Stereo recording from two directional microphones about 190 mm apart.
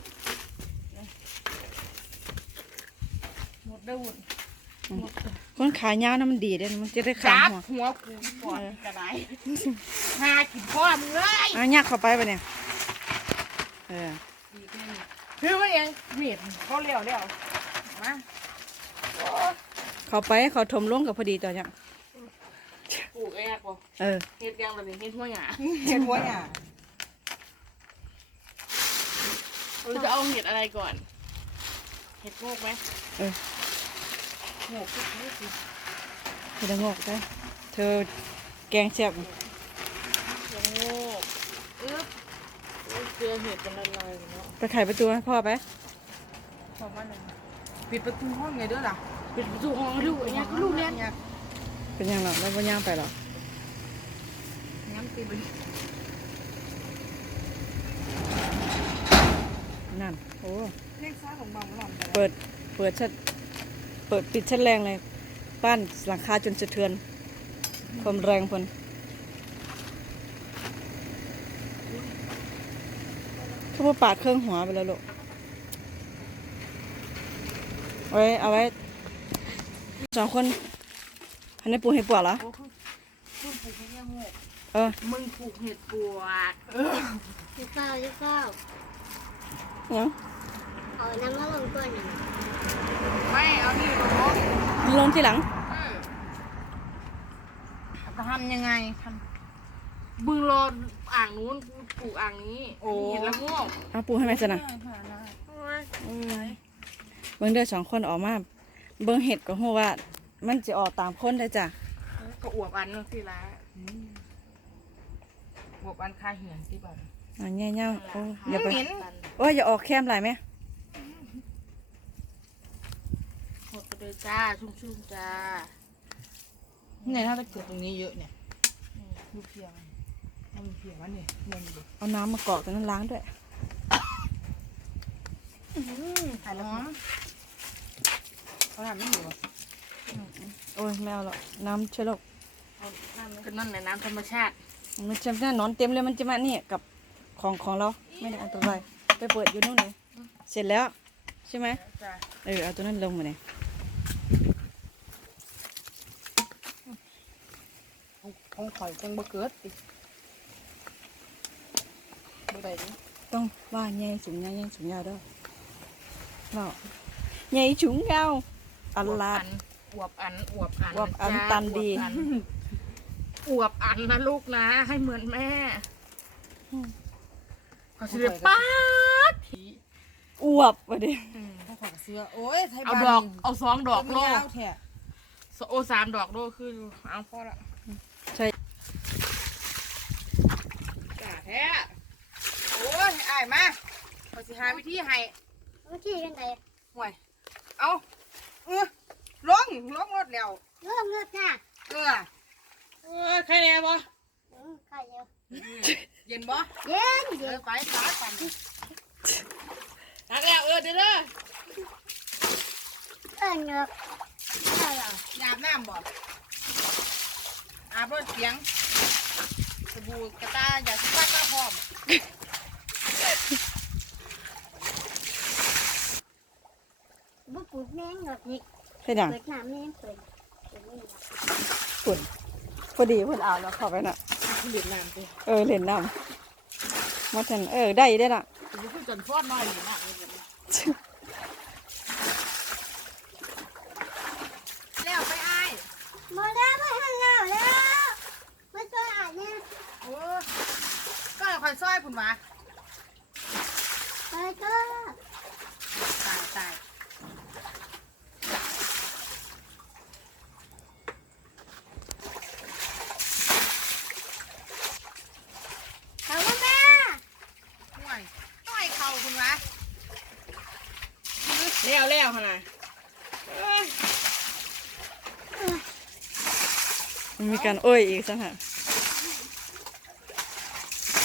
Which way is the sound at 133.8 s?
10° right (ahead or behind).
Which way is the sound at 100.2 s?
20° right (ahead or behind).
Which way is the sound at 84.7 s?
5° right (ahead or behind).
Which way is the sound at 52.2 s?
15° right (ahead or behind).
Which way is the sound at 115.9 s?
10° left (ahead or behind).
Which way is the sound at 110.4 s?
15° right (ahead or behind).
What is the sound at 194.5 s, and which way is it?
A child's voice, centre (ahead or behind).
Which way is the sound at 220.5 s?
10° left (ahead or behind).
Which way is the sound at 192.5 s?
10° left (ahead or behind).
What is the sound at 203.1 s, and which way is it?
Female singing, 30° right (ahead or behind).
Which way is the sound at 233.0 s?
15° right (ahead or behind).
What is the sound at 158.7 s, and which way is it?
Speech, 15° right (ahead or behind).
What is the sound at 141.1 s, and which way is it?
Speech, 5° right (ahead or behind).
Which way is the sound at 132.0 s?
15° right (ahead or behind).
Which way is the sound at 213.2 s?
10° right (ahead or behind).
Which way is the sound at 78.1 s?
10° right (ahead or behind).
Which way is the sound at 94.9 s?
20° right (ahead or behind).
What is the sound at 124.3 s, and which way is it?
Speech, centre (ahead or behind).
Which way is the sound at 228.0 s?
10° right (ahead or behind).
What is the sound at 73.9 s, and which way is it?
Speech, 15° right (ahead or behind).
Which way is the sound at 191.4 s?
45° right (ahead or behind).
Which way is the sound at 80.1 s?
Centre (ahead or behind).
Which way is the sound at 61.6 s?
Centre (ahead or behind).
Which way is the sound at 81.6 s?
Centre (ahead or behind).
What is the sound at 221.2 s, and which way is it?
Speech, 20° left (ahead or behind).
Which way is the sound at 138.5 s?
25° left (ahead or behind).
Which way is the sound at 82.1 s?
15° right (ahead or behind).